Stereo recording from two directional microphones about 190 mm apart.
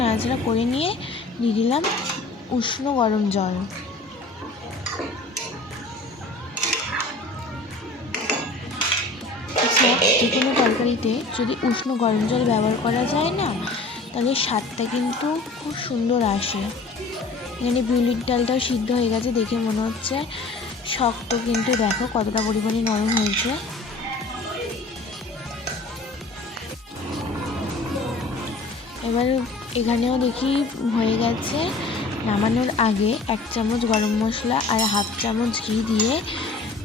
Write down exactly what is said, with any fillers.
নাড়াচাড়া করে নিয়ে দিয়ে দিলাম উষ্ণ গরম জল। যে কোনো তরকারিতে যদি উষ্ণ গরম জল ব্যবহার করা যায় না, তাহলে স্বাদটা কিন্তু খুব সুন্দর আসে। এখানে বিউলির ডালটাও সিদ্ধ হয়ে গেছে, দেখে মনে হচ্ছে শক্ত, কিন্তু দেখো কতটা পরিমাণে নরম হয়েছে। এবার এখানেও দেখি হয়ে গেছে। নামানোর আগে এক চামচ গরম মশলা আর হাফ চামচ ঘি দিয়ে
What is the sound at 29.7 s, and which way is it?
Speech, 30° left (ahead or behind).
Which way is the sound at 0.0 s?
30° left (ahead or behind).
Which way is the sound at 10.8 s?
30° left (ahead or behind).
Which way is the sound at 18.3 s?
30° left (ahead or behind).